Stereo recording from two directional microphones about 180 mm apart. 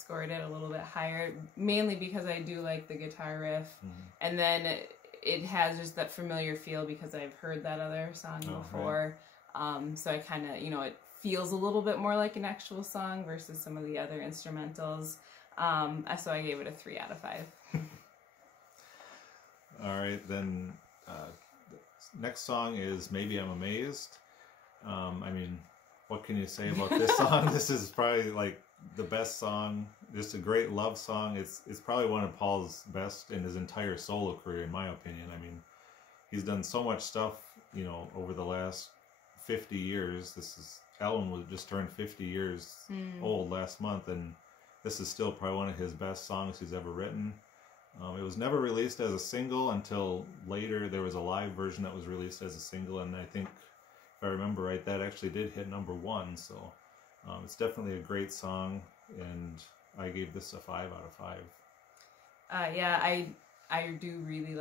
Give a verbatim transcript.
scored it a little bit higher, mainly because I do like the guitar riff, mm-hmm. and then it, it has just that familiar feel because I've heard that other song oh, before. Right. Um, so I kind of, you know, it feels a little bit more like an actual song versus some of the other instrumentals. Um, so I gave it a three out of five. All right, then uh, next song is Maybe I'm Amazed. Um, I mean, what can you say about this song? This is probably like the best song, just a great love song. It's it's probably one of Paul's best in his entire solo career, in my opinion. I mean, he's done so much stuff, you know, over the last fifty years. This is, Album was just turned fifty years mm. old last month, and this is still probably one of his best songs he's ever written. Um, it was never released as a single until later. There was a live version that was released as a single, and I think, if I remember right, that actually did hit number one. So um, it's definitely a great song, and I gave this a five out of five. Uh, yeah, I I do really like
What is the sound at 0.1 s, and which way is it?
Speech, 15° right (ahead or behind).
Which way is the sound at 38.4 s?
20° left (ahead or behind).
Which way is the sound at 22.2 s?
20° left (ahead or behind).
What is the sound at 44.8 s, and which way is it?
Speech, 20° left (ahead or behind).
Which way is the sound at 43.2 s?
20° left (ahead or behind).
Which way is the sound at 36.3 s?
20° left (ahead or behind).